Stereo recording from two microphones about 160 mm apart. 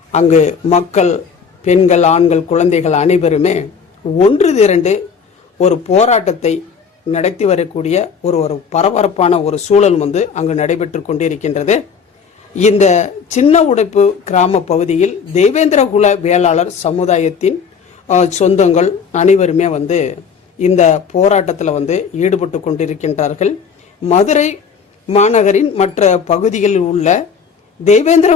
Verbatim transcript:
அங்கு மக்கள், பெண்கள், ஆண்கள், குழந்தைகள் அனைவருமே ஒன்று திரண்டு ஒரு போராட்டத்தை நடத்தி வரக்கூடிய ஒரு ஒரு பரபரப்பான ஒரு சூழல் வந்து அங்கு நடைபெற்று கொண்டிருக்கின்றது. இந்த சின்ன உடைப்பு கிராம பகுதியில் தேவேந்திரகுல வேளாளர் சமுதாயத்தின் சொந்தங்கள் அனைவருமே வந்து இந்த போராட்டத்தில் வந்து ஈடுபட்டு கொண்டிருக்கின்றார்கள். மதுரை மாநகரின் மற்ற பகுதிகளில் உள்ள தேவேந்திர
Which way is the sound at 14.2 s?
45° left (ahead or behind).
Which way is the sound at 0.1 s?
45° left (ahead or behind).